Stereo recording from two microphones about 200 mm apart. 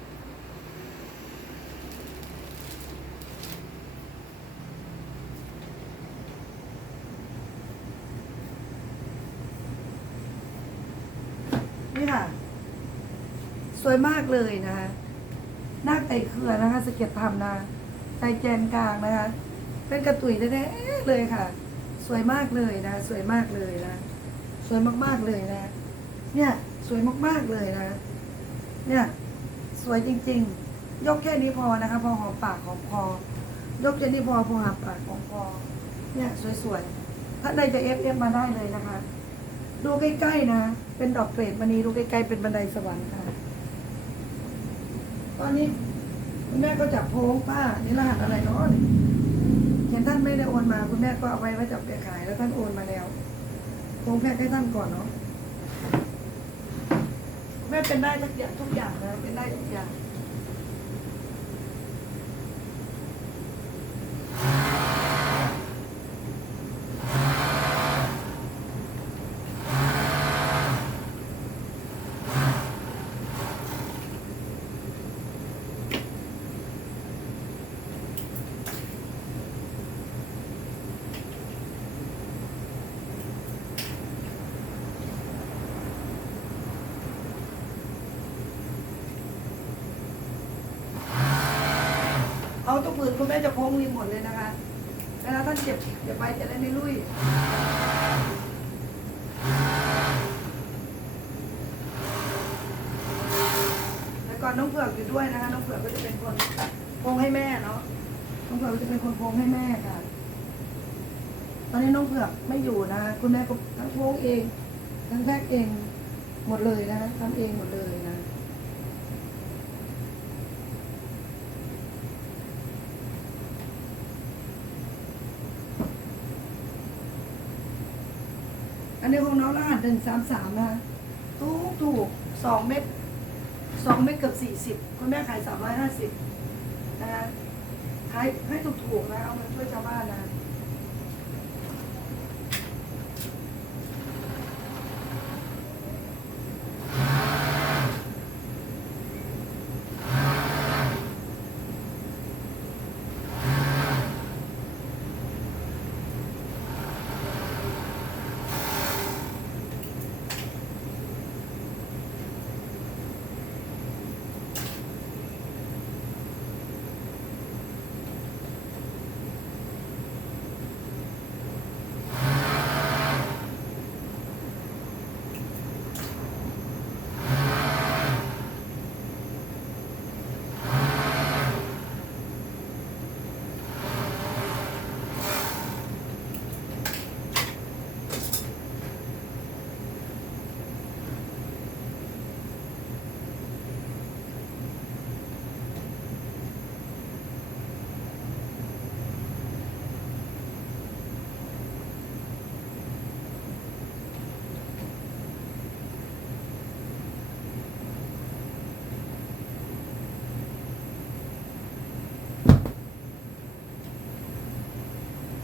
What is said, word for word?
นี่ค่ะสวยมากเลยนะคะหน้าไก่เขื่อนะคะสเก็ตทำนะใจแกนกลางนะคะเป็นกระตุยแท้ๆเลยค่ะสวยมากเลยนะสวยมากเลยนะสวยมากๆเลยนะเนี่ยสวยมากๆเลยนะเนี่ยสวยจริงๆยกแค่นี้พอนะคะพอหอมปากหอมคอยกแค่นี้พอพอหอมปากหอมคอเนี่ยสวยๆถ้าใดจะเอฟเอฟมาได้เลยนะคะดูใกล้ๆนะเป็นดอกเกรดมณีดูใกล้ๆเป็นบันไดสวรรค์ค่ะตอนนี้คุณแม่ก็จับโพงป้านี่รหัสอะไรเนาะเห็นท่านไม่ได้โอนมาคุณแม่ก็เอาไว้ไว้จับไปขายแล้วท่านโอนมาแล้วโพงแพ็คให้ท่านก่อนเนาะแม่เป็นได้ทุกอย่างทุกอย่างนะเป็นได้ทุกอย่างเอาตัวปืนคุณแม่จะพงรีหมดเลยนะคะแล้วท่านเจ็บเดี๋ยวไปจะได้ไม่ลุยแล้วก่อนน้องเผือกอยู่ด้วยนะคะน้องเผือกก็จะเป็นคนพงให้แม่เนาะน้องเผือกจะเป็นคนพงให้แม่ค่ะตอนนี้น้องเผือกไม่อยู่นะคุณแม่ก็ทั้งพงเองทั้งแพ็กเองหมดเลยนะทำเองหมดเลยนะอันนี้ของน้องรหัสหนึ่งสามสามนะถูกถูกสองเม็ดสองเม็ดเกือบสี่สิบคุณแม่ขายสามร้อยห้าสิบนะขายให้ถูกถูกนะเอามาช่วยชาวบ้านนะ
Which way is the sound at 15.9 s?
10° left (ahead or behind).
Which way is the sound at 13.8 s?
5° left (ahead or behind).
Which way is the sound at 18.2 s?
10° left (ahead or behind).